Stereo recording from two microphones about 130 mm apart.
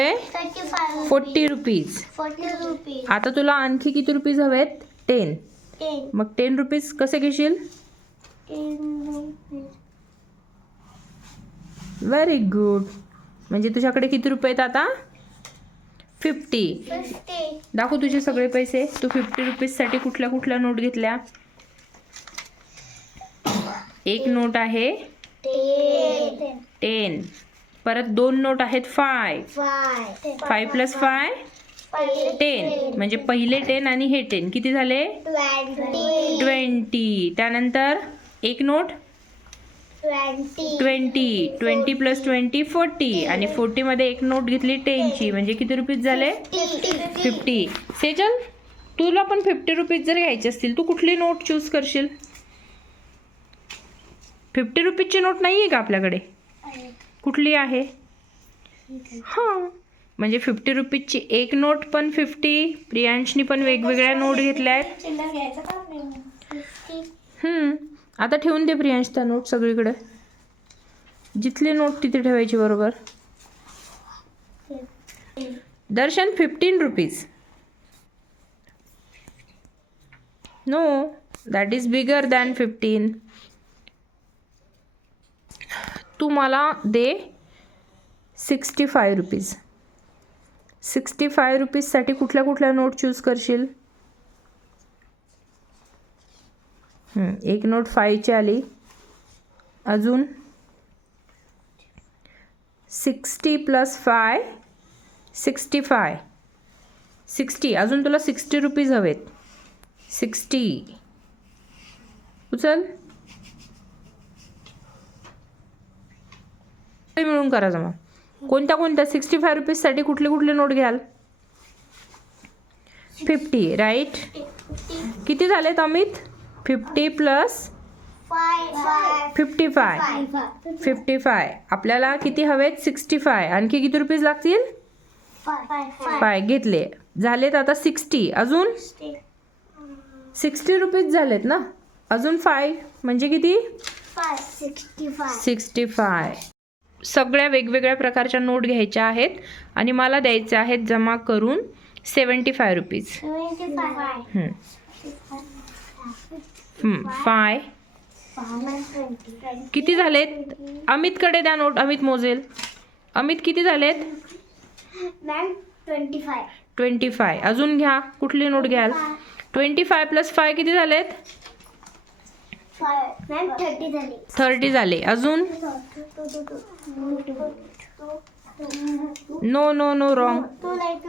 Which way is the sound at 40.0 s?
45° right (ahead or behind).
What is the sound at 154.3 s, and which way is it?
A woman's voice, centre (ahead or behind).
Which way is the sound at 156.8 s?
5° right (ahead or behind).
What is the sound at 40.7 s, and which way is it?
A woman's voice, centre (ahead or behind).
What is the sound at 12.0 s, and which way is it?
A child's voice, 20° right (ahead or behind).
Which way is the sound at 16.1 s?
5° right (ahead or behind).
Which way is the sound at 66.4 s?
10° right (ahead or behind).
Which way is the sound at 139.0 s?
5° right (ahead or behind).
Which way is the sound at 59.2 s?
5° left (ahead or behind).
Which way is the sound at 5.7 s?
20° right (ahead or behind).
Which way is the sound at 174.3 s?
5° right (ahead or behind).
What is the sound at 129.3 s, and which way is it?
A woman's voice, 15° right (ahead or behind).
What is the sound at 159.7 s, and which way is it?
A woman's voice, 10° right (ahead or behind).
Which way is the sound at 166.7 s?
5° right (ahead or behind).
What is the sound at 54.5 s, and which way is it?
A woman's voice, 15° left (ahead or behind).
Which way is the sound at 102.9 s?
20° right (ahead or behind).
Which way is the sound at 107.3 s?
10° right (ahead or behind).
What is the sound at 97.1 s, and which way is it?
Speech, 20° right (ahead or behind).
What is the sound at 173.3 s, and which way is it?
A woman's voice, 10° left (ahead or behind).